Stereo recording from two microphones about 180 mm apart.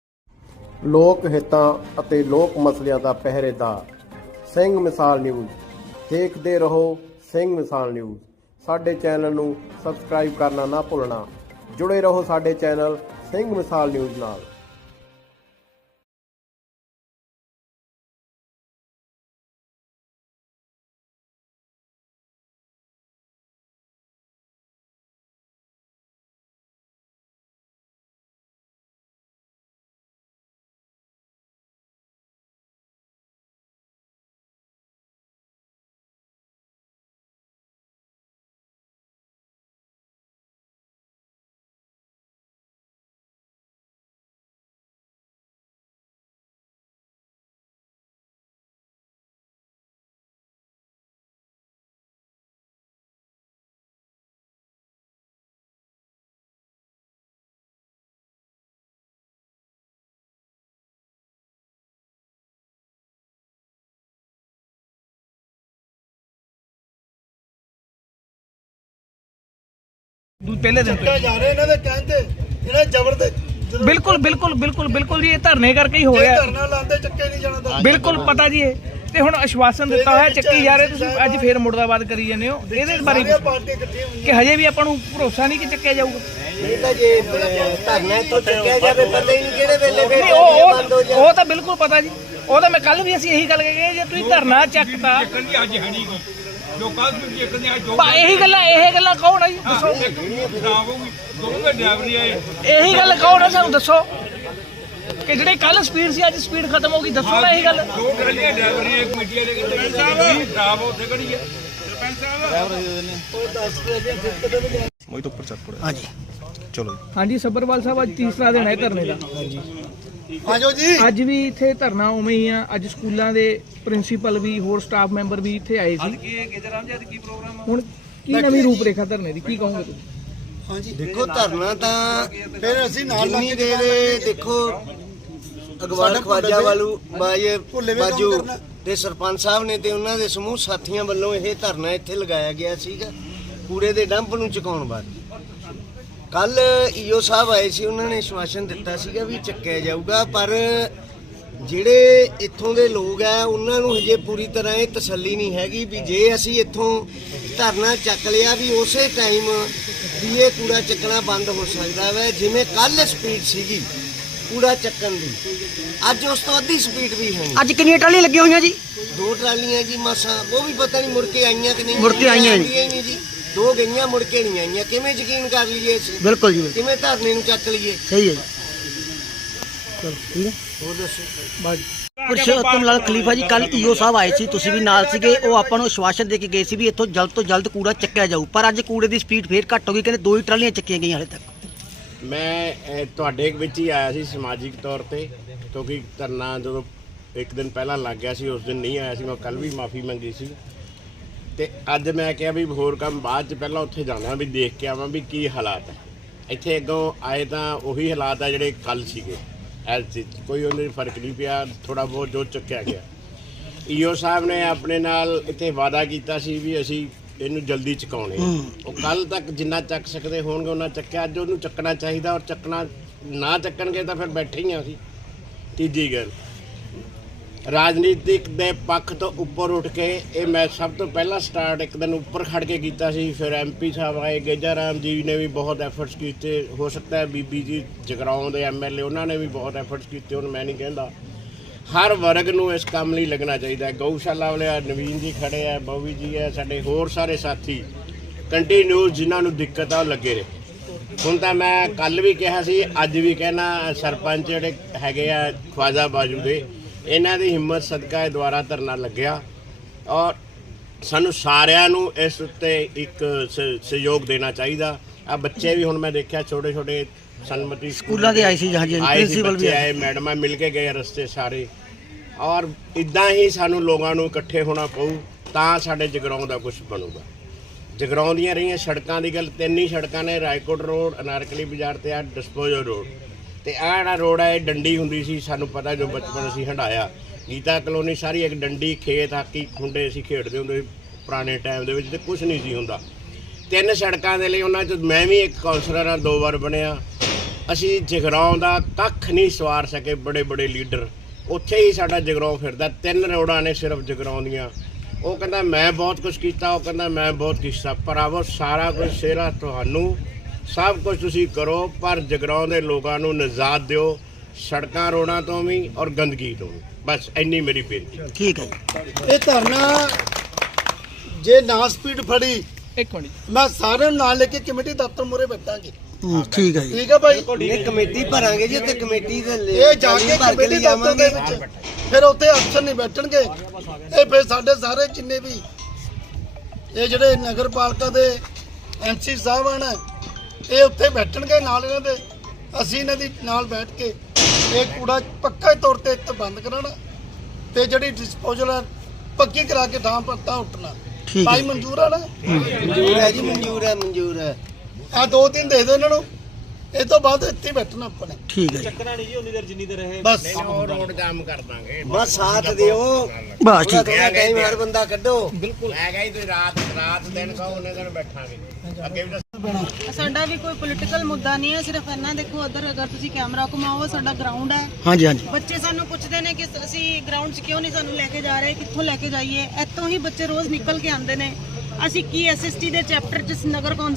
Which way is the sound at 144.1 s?
Centre (ahead or behind).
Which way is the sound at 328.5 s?
40° left (ahead or behind).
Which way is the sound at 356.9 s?
Centre (ahead or behind).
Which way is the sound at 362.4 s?
40° left (ahead or behind).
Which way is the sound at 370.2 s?
25° right (ahead or behind).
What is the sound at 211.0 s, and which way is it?
Speech, 5° right (ahead or behind).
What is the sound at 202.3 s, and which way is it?
A man's voice, centre (ahead or behind).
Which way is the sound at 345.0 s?
Centre (ahead or behind).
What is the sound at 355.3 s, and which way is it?
A man's voice, 25° right (ahead or behind).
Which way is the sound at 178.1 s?
Centre (ahead or behind).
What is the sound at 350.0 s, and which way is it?
A man's voice, centre (ahead or behind).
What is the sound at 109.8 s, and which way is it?
Speech, 90° right.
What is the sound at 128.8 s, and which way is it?
Speech, 50° left (ahead or behind).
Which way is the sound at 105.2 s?
35° right (ahead or behind).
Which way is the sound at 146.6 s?
Centre (ahead or behind).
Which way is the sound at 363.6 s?
10° right (ahead or behind).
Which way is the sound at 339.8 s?
30° right (ahead or behind).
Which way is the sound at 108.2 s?
60° right (ahead or behind).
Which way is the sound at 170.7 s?
25° right (ahead or behind).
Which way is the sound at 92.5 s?
35° right (ahead or behind).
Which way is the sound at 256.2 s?
40° right (ahead or behind).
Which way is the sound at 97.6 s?
30° right (ahead or behind).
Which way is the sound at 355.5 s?
40° right (ahead or behind).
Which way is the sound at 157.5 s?
5° left (ahead or behind).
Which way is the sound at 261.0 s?
35° right (ahead or behind).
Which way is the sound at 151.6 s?
25° right (ahead or behind).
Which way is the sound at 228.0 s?
35° right (ahead or behind).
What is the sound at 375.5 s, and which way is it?
Speech, 45° right (ahead or behind).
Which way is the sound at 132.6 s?
40° right (ahead or behind).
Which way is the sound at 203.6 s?
5° right (ahead or behind).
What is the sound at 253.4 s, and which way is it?
A man's voice, 5° right (ahead or behind).